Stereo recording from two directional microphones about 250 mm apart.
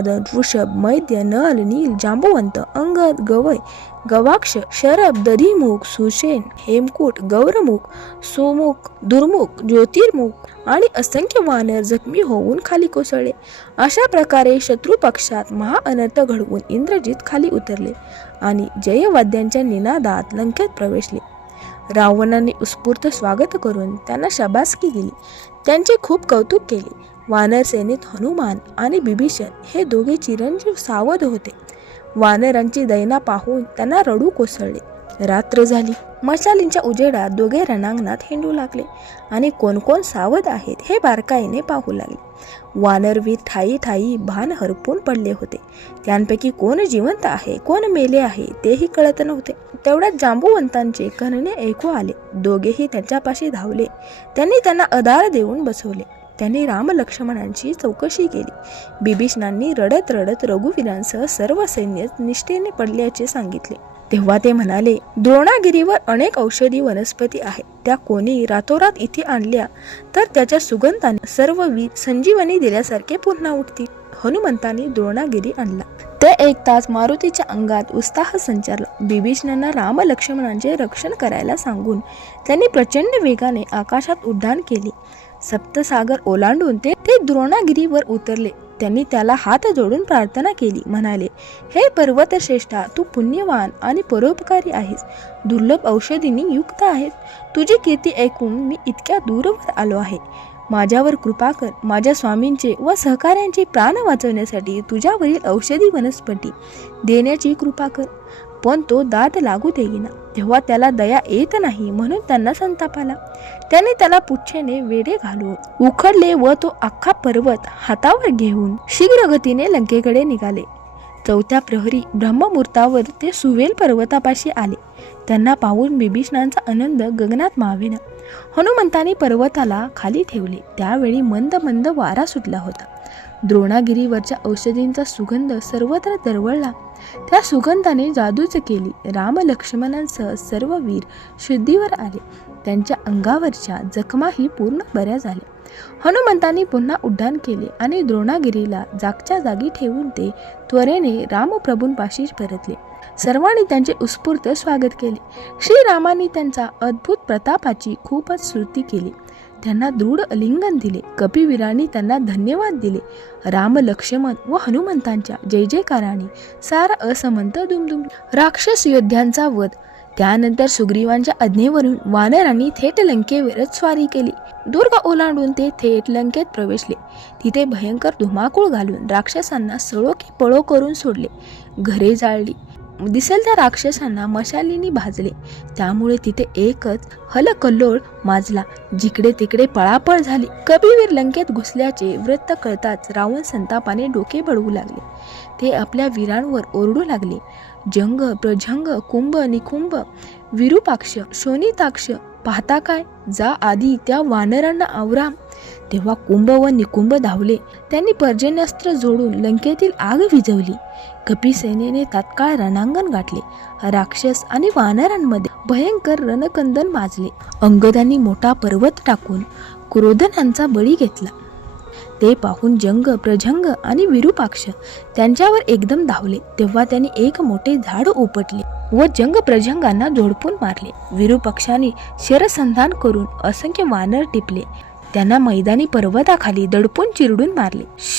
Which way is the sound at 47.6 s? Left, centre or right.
Centre.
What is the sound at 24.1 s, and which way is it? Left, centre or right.
A woman's voice, centre.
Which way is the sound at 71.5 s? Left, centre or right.
Centre.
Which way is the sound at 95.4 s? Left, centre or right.
Centre.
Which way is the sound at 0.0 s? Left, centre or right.
Centre.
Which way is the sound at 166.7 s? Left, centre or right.
Centre.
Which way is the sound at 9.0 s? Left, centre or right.
Centre.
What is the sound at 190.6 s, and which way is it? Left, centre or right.
A woman's voice, centre.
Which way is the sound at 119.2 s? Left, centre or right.
Centre.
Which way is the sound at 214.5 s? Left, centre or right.
Centre.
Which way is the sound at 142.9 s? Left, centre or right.
Centre.